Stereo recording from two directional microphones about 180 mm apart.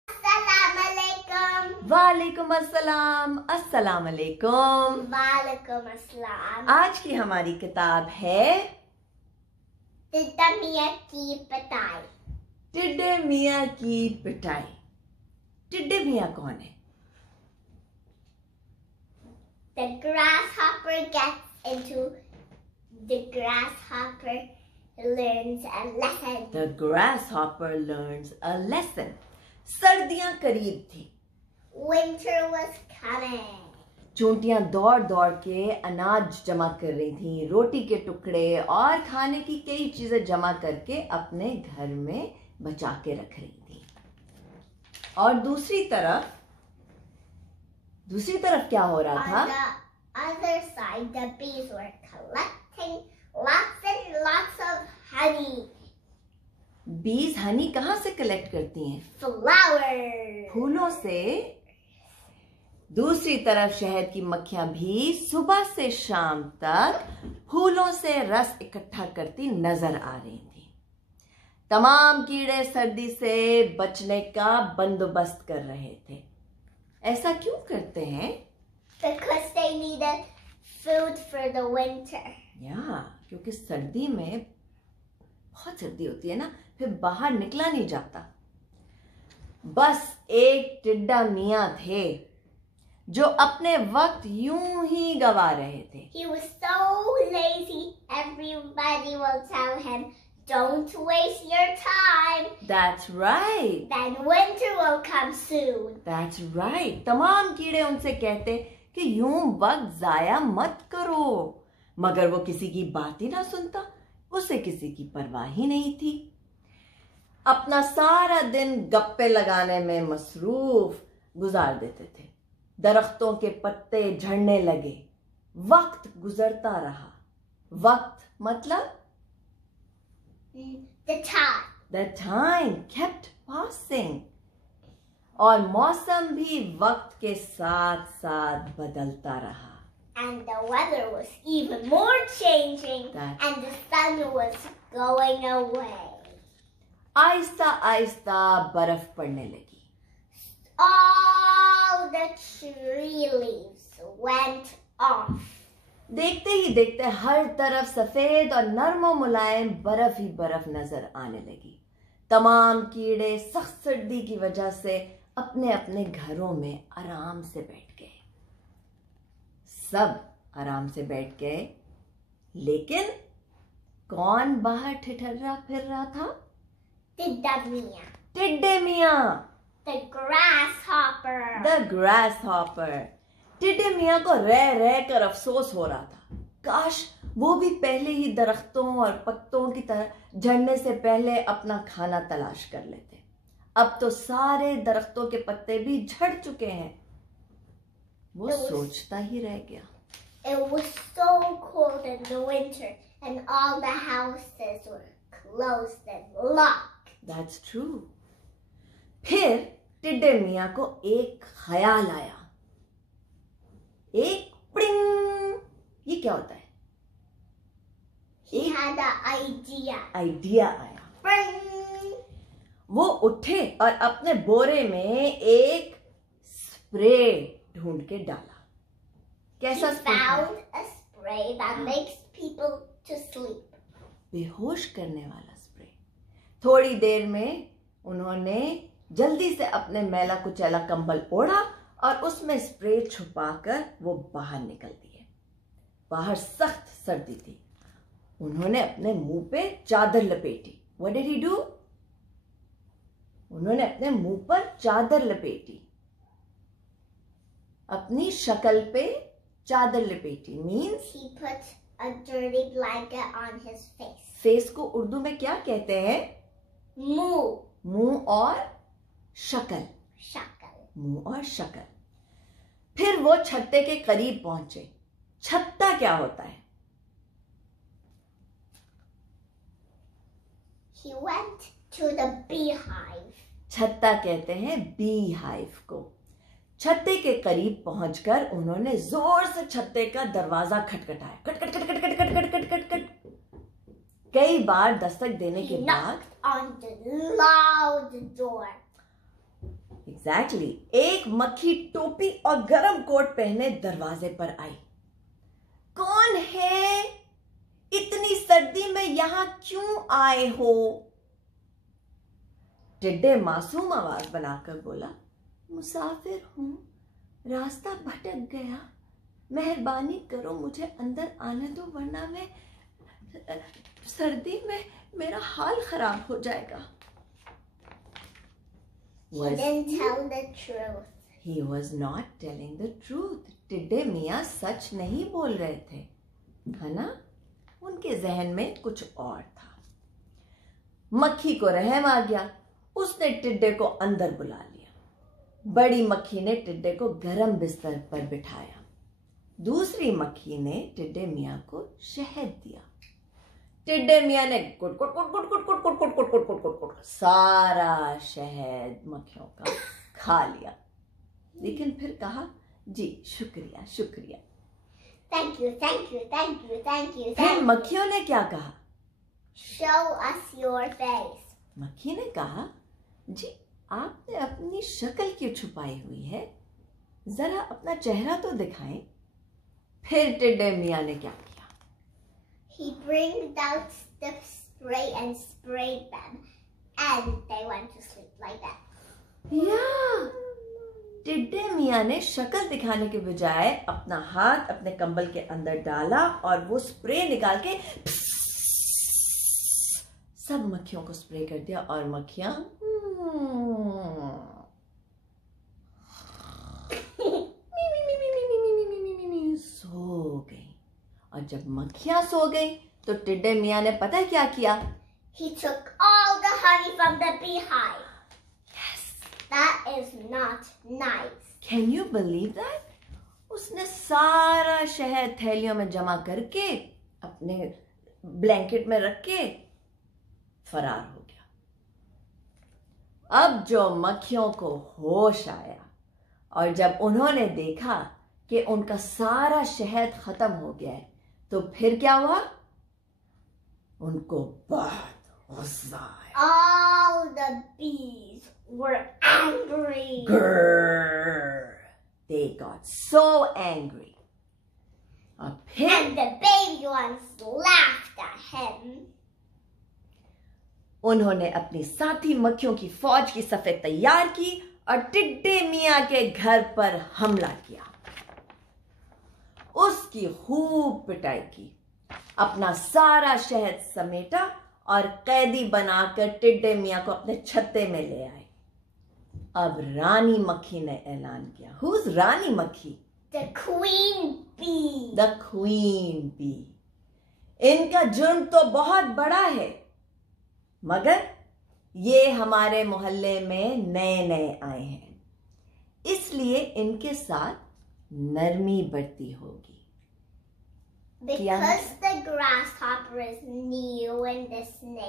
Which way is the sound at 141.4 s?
5° left (ahead or behind).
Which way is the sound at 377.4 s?
10° right (ahead or behind).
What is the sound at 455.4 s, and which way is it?
Speech, 10° right (ahead or behind).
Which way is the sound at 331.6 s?
15° right (ahead or behind).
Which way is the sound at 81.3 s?
10° left (ahead or behind).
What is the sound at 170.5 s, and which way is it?
Speech, 10° right (ahead or behind).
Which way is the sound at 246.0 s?
15° right (ahead or behind).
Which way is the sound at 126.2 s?
20° right (ahead or behind).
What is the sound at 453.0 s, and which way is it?
A woman's voice, 15° right (ahead or behind).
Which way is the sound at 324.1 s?
10° right (ahead or behind).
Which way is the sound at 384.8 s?
10° left (ahead or behind).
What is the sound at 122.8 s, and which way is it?
Speech, 15° right (ahead or behind).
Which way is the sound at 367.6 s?
15° right (ahead or behind).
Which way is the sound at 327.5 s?
Centre (ahead or behind).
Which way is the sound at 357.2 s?
20° right (ahead or behind).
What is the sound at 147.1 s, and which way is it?
A woman's voice, 15° right (ahead or behind).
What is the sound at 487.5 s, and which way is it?
A woman's voice, 15° right (ahead or behind).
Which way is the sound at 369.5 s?
5° left (ahead or behind).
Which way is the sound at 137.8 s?
15° right (ahead or behind).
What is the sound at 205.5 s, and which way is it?
A child's voice, 10° left (ahead or behind).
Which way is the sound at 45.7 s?
10° right (ahead or behind).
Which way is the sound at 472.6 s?
15° right (ahead or behind).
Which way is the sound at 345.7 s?
20° right (ahead or behind).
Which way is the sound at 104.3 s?
5° left (ahead or behind).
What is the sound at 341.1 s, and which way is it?
A woman's voice, 15° right (ahead or behind).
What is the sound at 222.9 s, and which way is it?
Speech, 15° right (ahead or behind).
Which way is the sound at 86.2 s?
10° right (ahead or behind).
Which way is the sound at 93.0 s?
5° right (ahead or behind).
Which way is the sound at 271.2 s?
15° right (ahead or behind).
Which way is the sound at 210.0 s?
15° right (ahead or behind).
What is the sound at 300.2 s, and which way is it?
Speech, 15° right (ahead or behind).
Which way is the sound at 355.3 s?
20° right (ahead or behind).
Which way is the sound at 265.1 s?
15° right (ahead or behind).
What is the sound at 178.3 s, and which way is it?
Speech, 15° right (ahead or behind).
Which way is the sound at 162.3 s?
20° right (ahead or behind).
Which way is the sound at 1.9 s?
10° right (ahead or behind).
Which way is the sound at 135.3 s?
20° right (ahead or behind).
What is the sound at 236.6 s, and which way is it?
A man's voice, 20° right (ahead or behind).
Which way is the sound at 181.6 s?
15° right (ahead or behind).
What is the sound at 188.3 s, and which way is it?
Speech, 15° right (ahead or behind).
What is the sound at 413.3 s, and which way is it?
Female singing, 15° right (ahead or behind).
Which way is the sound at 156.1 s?
15° right (ahead or behind).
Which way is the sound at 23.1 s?
10° left (ahead or behind).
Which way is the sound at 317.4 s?
15° right (ahead or behind).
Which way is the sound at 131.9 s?
15° right (ahead or behind).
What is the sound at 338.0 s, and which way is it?
A woman's voice, 10° right (ahead or behind).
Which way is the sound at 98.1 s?
5° left (ahead or behind).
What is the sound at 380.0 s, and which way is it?
A woman's voice, 15° right (ahead or behind).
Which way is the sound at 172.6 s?
10° right (ahead or behind).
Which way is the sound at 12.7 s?
20° right (ahead or behind).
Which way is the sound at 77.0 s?
10° right (ahead or behind).